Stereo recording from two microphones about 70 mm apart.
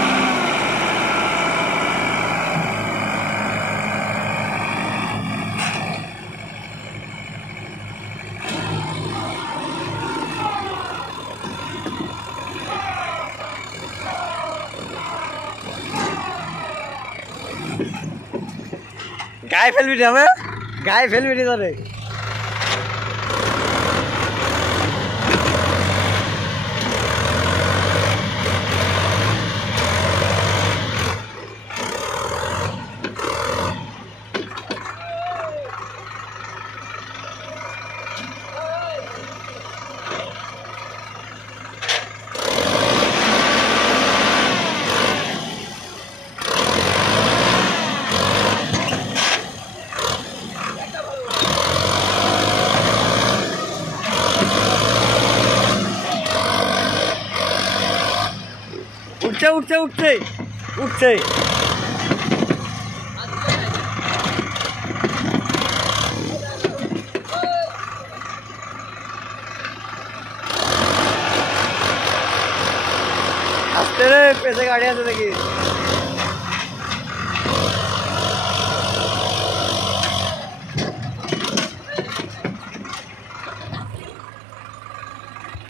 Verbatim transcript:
গায়ে ফেলবি না হবে গায়ে ফেলবি না তোরে उठते उठते उठते आस्ते रे पैसे गाड़ी आते देखी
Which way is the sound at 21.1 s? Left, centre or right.
Left.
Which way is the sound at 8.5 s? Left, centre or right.
Right.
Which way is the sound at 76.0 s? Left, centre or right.
Right.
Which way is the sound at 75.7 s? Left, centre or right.
Right.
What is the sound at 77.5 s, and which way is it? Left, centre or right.
Vehicle, right.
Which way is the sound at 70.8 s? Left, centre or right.
Centre.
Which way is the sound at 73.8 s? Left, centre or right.
Right.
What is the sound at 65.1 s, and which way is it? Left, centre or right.
Vehicle, right.